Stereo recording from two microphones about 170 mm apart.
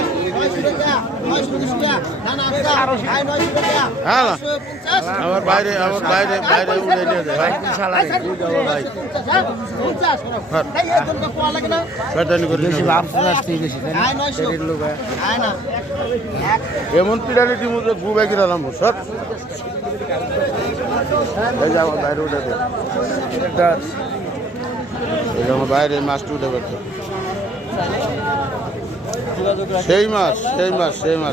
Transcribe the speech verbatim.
আমার বাইরে আমার বাইরে বাইরে উড়ে নিয়ে যায় ভাই ভাই এমন পিড়ালিটি মধ্যে গুবে গিরালাম সর এই যে আমার বাইরে উঠে দেয় আমার বাইরে মাছটা উঠে বেড়াতে সেই মাছ সেই মাছ সেই মাছ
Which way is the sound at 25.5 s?
Centre (ahead or behind).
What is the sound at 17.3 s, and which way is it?
A man's voice, 15° left (ahead or behind).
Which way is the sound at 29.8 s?
Centre (ahead or behind).